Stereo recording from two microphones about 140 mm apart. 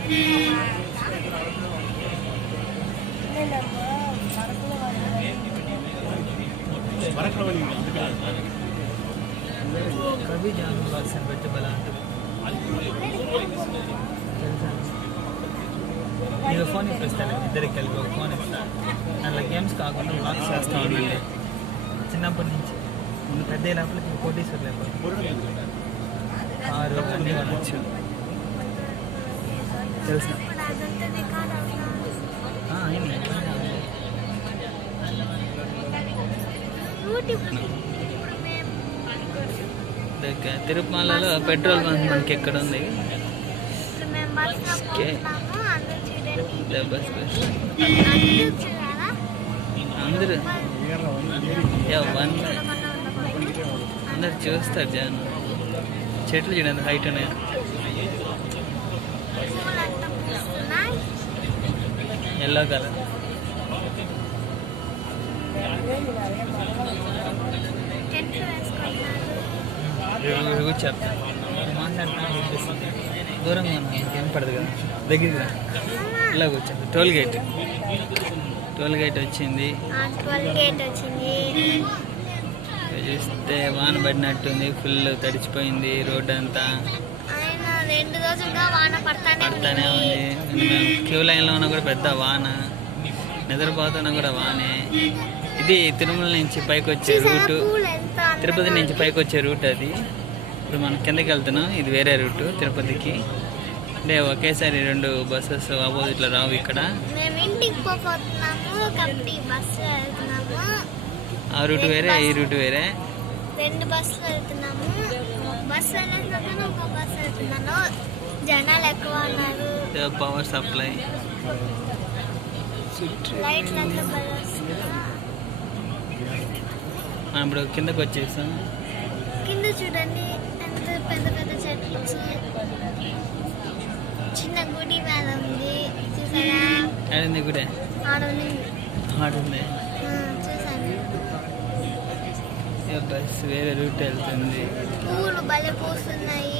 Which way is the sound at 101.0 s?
10° right (ahead or behind).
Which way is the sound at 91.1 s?
5° right (ahead or behind).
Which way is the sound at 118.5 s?
45° left (ahead or behind).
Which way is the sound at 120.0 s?
Centre (ahead or behind).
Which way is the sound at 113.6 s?
40° left (ahead or behind).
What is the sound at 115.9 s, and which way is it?
Speech, 45° left (ahead or behind).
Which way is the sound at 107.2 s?
40° left (ahead or behind).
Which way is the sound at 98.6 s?
10° right (ahead or behind).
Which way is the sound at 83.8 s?
10° right (ahead or behind).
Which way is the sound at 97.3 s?
20° left (ahead or behind).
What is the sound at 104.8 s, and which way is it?
Speech, 10° right (ahead or behind).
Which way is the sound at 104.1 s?
10° right (ahead or behind).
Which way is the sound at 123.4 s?
40° left (ahead or behind).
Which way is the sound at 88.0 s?
30° left (ahead or behind).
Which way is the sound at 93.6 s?
10° right (ahead or behind).